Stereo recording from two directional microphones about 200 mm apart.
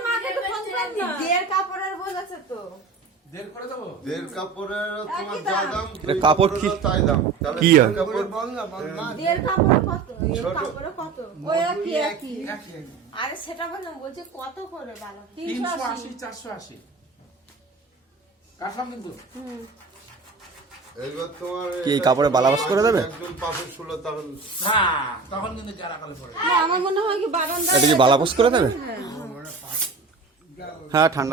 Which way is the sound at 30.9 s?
15° right (ahead or behind).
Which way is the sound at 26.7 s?
25° right (ahead or behind).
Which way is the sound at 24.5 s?
25° left (ahead or behind).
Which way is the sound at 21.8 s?
20° right (ahead or behind).